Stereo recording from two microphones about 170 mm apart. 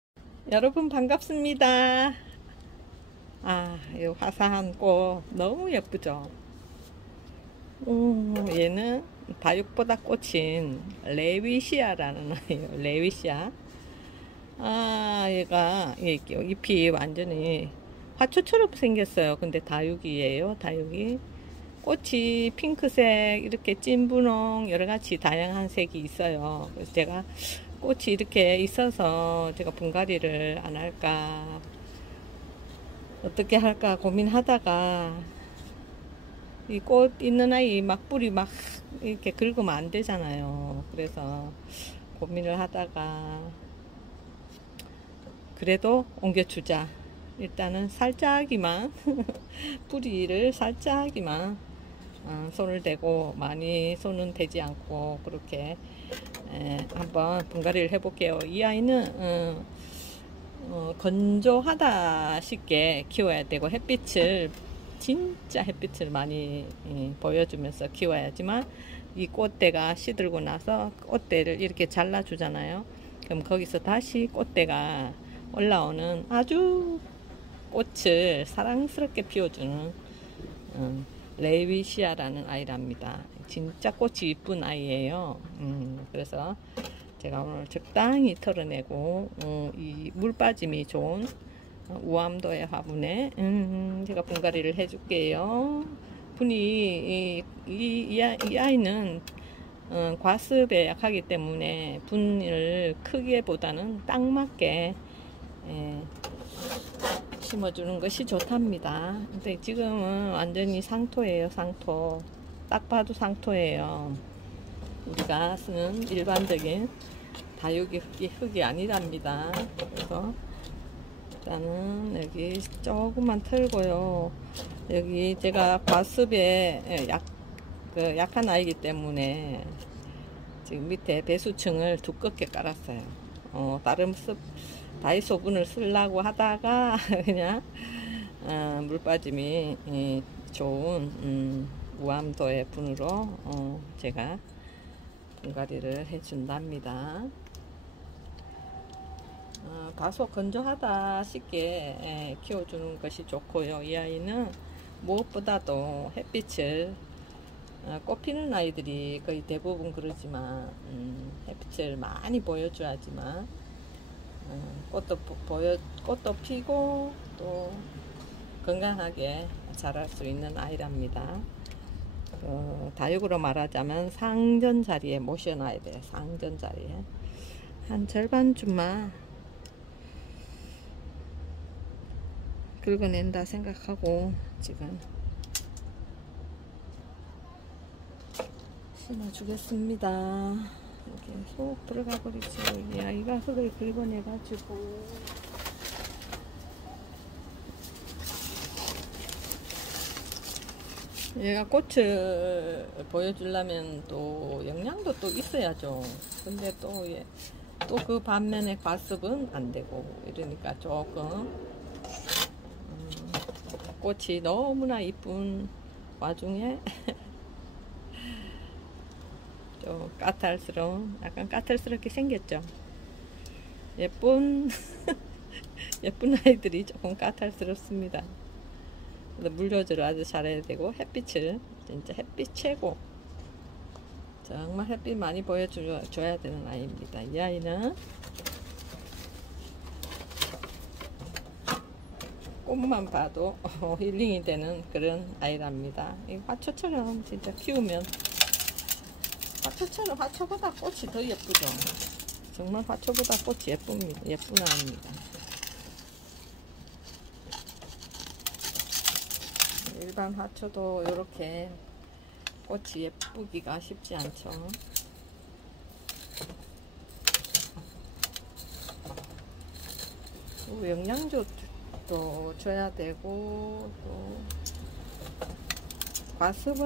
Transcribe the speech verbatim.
여러분 반갑습니다. 아, 이 화사한 꽃 너무 예쁘죠? 오, 얘는 다육보다 꽂힌 레위시아라는 아이예요. 레위시아. 아, 얘가 잎이 완전히 화초처럼 생겼어요. 근데 다육이에요. 다육이. 꽃이 핑크색, 이렇게 찐분홍, 여러가지 다양한 색이 있어요. 그래서 제가 꽃이 이렇게 있어서 제가 분갈이를 안 할까, 어떻게 할까 고민하다가, 이 꽃 있는 아이 막 뿌리 막 이렇게 긁으면 안 되잖아요. 그래서 고민을 하다가, 그래도 옮겨주자. 일단은 살짝이만, 뿌리를 살짝이만 어, 손을 대고, 많이 손은 대지 않고 그렇게 에, 한번 분갈이를 해볼게요. 이 아이는 어, 어, 건조하다 싶게 키워야 되고, 햇빛을 진짜 햇빛을 많이 예, 보여주면서 키워야지만, 이 꽃대가 시들고 나서 꽃대를 이렇게 잘라 주잖아요. 그럼 거기서 다시 꽃대가 올라오는 아주 꽃을 사랑스럽게 피워주는 음, 레위시아라는 아이랍니다. 진짜 꽃이 이쁜 아이예요. 음, 그래서 제가 오늘 적당히 털어내고, 음, 이 물 빠짐이 좋은 우암도의 화분에 음, 제가 분갈이를 해줄게요. 분이 이, 이, 이, 이 아이는 어, 과습에 약하기 때문에 분을 크기보다는 딱 맞게 예, 심어주는 것이 좋답니다. 근데 지금은 완전히 상토예요. 상토. 딱 봐도 상토예요. 우리가 쓰는 일반적인 다육이 흙이, 흙이 아니랍니다. 그래서 일단은 여기 조금만 털고요. 여기 제가 과습에 약, 그 약한 아이기 때문에 지금 밑에 배수층을 두껍게 깔았어요. 어, 다른 습 다이소분을 쓰려고 하다가 그냥 어, 물 빠짐이 이, 좋은 음, 우암도의 분으로 어, 제가 분갈이를 해준답니다. 어, 다소 건조하다 싶게 에, 키워주는 것이 좋고요. 이 아이는 무엇보다도 햇빛을, 어, 꽃피는 아이들이 거의 대부분 그러지만 음, 햇빛을 많이 보여줘야지만 꽃도 보여, 꽃도 피고 또 건강하게 자랄 수 있는 아이랍니다. 어, 다육으로 말하자면 상전 자리에 모셔놔야 돼요. 상전 자리에 한 절반쯤만 긁어낸다 생각하고 지금 심어주겠습니다. 이렇게 쏙 들어가 버리죠. 이 아이가 흙을 긁어내 가지고 얘가 꽃을 보여주려면 또 영양도 또 있어야죠. 근데 또 예, 또 그 반면에 과습은 안 되고 이러니까 조금 음, 꽃이 너무나 이쁜 와중에 좀 까탈스러운, 약간 까탈스럽게 생겼죠. 예쁜 예쁜 아이들이 조금 까탈스럽습니다. 물조절을 아주 잘해야 되고, 햇빛을 진짜 햇빛 최고, 정말 햇빛 많이 보여줘야 되는 아이입니다. 이 아이는 꽃만 봐도 어, 힐링이 되는 그런 아이랍니다. 이 화초처럼 진짜 키우면, 화초처럼, 화초보다 꽃이 더 예쁘죠. 정말 화초보다 꽃이 예쁩니다. 예쁜 아이입니다. 일반 화초도 이렇게 꽃이 예쁘기가 쉽지 않죠. 또 영양제도 줘야 되고, 또 과습은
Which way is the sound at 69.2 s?
50° right (ahead or behind).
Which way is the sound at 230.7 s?
50° right (ahead or behind).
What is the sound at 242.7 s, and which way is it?
Speech, 55° right (ahead or behind).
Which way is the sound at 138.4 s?
45° right (ahead or behind).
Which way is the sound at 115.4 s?
40° right (ahead or behind).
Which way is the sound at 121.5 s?
45° right (ahead or behind).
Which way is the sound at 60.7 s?
40° right (ahead or behind).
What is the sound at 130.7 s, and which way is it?
Speech, 45° right (ahead or behind).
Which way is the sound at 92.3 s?
50° right (ahead or behind).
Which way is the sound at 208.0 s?
35° right (ahead or behind).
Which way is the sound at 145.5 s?
45° right (ahead or behind).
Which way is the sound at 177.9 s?
55° right (ahead or behind).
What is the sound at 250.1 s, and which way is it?
Speech, 30° right (ahead or behind).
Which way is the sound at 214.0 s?
40° right (ahead or behind).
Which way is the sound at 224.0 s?
45° right (ahead or behind).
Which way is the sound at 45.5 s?
50° right (ahead or behind).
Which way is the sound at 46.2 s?
45° right (ahead or behind).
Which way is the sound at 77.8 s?
40° right (ahead or behind).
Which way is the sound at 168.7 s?
40° right (ahead or behind).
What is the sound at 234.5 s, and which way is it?
Speech, 40° right (ahead or behind).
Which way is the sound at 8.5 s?
50° right (ahead or behind).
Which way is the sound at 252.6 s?
50° right (ahead or behind).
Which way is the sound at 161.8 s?
40° right (ahead or behind).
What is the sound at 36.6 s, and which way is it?
Speech, 45° right (ahead or behind).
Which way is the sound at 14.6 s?
45° right (ahead or behind).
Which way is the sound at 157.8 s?
40° right (ahead or behind).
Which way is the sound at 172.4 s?
45° right (ahead or behind).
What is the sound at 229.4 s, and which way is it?
Speech, 45° right (ahead or behind).